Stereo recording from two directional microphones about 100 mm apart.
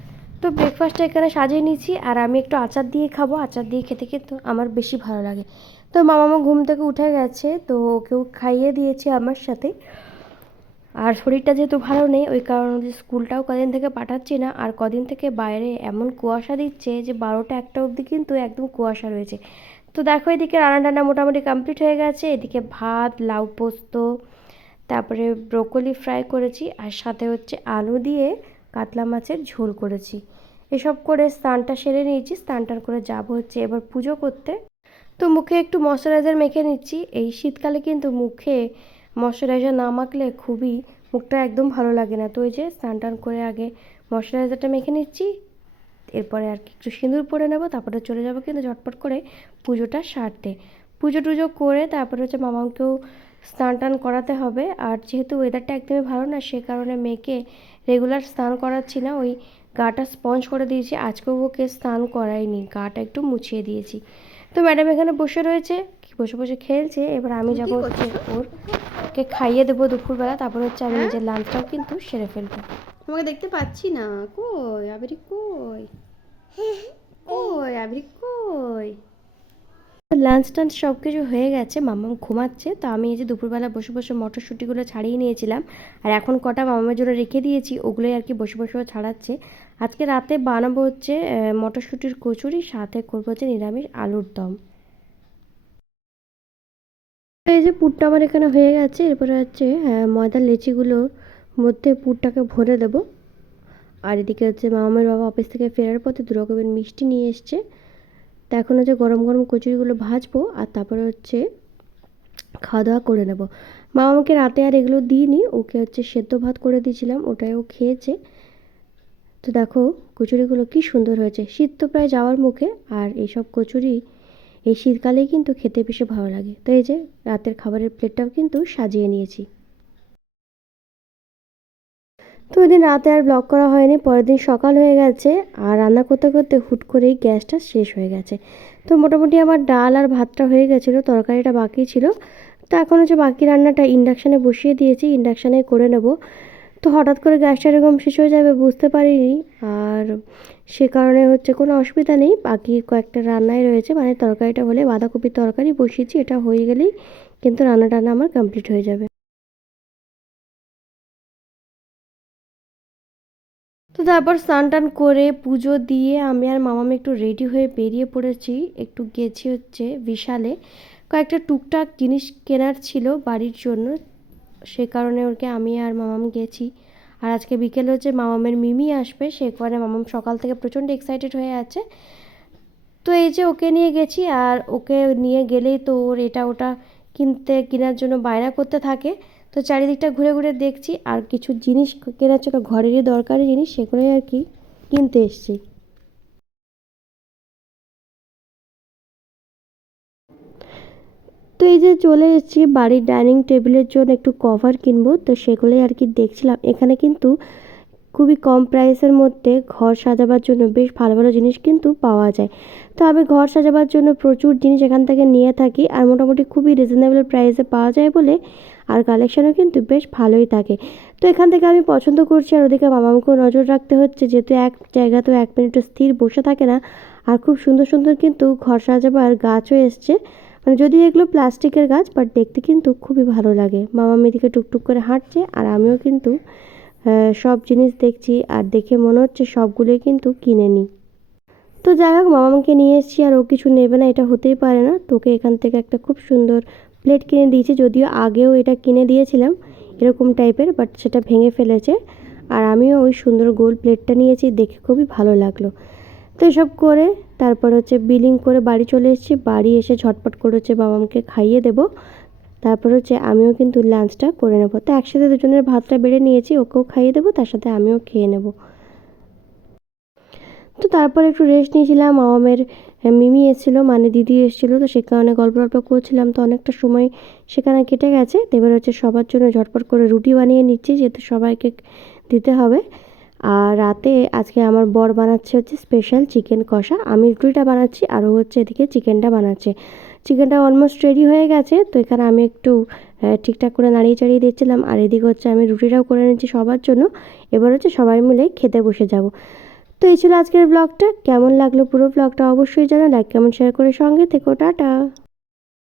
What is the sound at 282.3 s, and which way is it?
A woman's voice, 30° right (ahead or behind).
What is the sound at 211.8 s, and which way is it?
Speech, 20° right (ahead or behind).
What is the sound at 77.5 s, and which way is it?
Speech, 35° left (ahead or behind).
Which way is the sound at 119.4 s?
40° right (ahead or behind).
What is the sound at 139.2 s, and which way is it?
A woman's voice, 5° right (ahead or behind).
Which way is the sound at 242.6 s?
25° right (ahead or behind).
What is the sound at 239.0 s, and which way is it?
A woman's voice, 5° right (ahead or behind).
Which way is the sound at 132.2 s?
30° right (ahead or behind).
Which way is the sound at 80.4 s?
Centre (ahead or behind).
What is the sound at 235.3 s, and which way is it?
Speech, 25° right (ahead or behind).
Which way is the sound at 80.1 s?
25° right (ahead or behind).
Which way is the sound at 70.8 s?
10° left (ahead or behind).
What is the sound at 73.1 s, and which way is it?
A woman's voice, 45° left (ahead or behind).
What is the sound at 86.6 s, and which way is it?
A woman's voice, centre (ahead or behind).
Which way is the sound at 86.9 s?
10° right (ahead or behind).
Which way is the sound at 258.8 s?
25° right (ahead or behind).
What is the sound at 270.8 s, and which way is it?
Speech, 30° right (ahead or behind).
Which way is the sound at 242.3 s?
15° right (ahead or behind).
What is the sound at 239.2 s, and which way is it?
Speech, 20° right (ahead or behind).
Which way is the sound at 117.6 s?
40° right (ahead or behind).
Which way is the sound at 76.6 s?
Centre (ahead or behind).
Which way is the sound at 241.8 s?
25° right (ahead or behind).